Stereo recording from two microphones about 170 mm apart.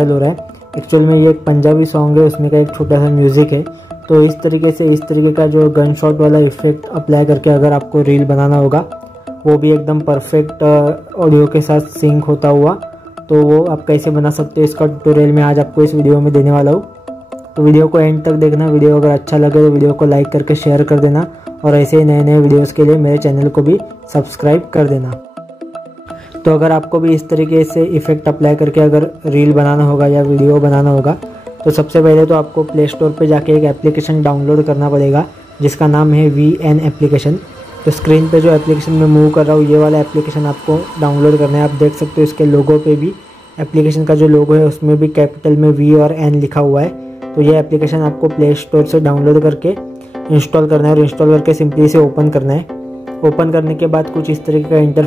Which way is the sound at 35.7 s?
Centre (ahead or behind).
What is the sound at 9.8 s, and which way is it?
Speech, 15° left (ahead or behind).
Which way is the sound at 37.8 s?
10° left (ahead or behind).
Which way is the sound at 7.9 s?
10° left (ahead or behind).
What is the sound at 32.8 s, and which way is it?
Speech, 5° left (ahead or behind).